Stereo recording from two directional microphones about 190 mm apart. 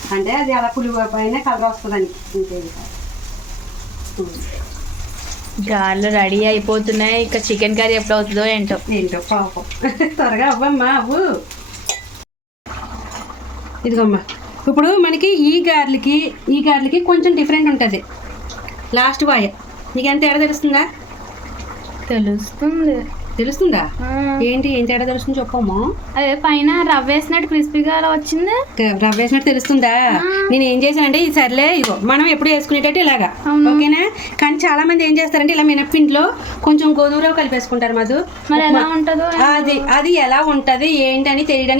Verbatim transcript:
అంటే అది అలా పులిపోయినా కలర్ వస్తుందని ఇంకేది గారెలు రెడీ అయిపోతున్నాయి. ఇంకా చికెన్ కర్రీ ఎప్పుడు అవుతుందో ఏంటో ఏంటో పాపం త్వరగా అవ్వమ్మా అవ్వు. ఇదిగమ్మా ఇప్పుడు మనకి ఈ గారెలకి ఈ గారెలకి కొంచెం డిఫరెంట్ ఉంటుంది. లాస్ట్ బాయ్ నీకు ఎంత తేడా తెలుస్తుందా? తెలుస్తుంది. తెలుస్తుందా? ఏంటి ఏం తేడా తెలుస్తుంది చెప్పమ్మా. అదే పైన రవ్వ వేసినట్టు క్రిస్పీగా అలా వచ్చింది. రవ్వ వేసినట్టు తెలుస్తుందా? నేను ఏం చేశానంటే ఈ సర్లే ఇగో మనం ఎప్పుడు వేసుకునేటట్టు ఇలాగా ఓకేనా. కానీ చాలా మంది ఏం చేస్తారంటే ఇలా మినప్పిండిలో కొంచెం గోధుమ రవ్వ కలిపేసుకుంటారు. మధు మరి ఎలా ఉంటుందో అది అది ఎలా ఉంటుంది ఏంటని తెలియడానికి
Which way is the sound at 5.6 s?
10° right (ahead or behind).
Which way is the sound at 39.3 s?
55° left (ahead or behind).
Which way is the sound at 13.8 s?
55° left (ahead or behind).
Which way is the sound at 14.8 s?
40° left (ahead or behind).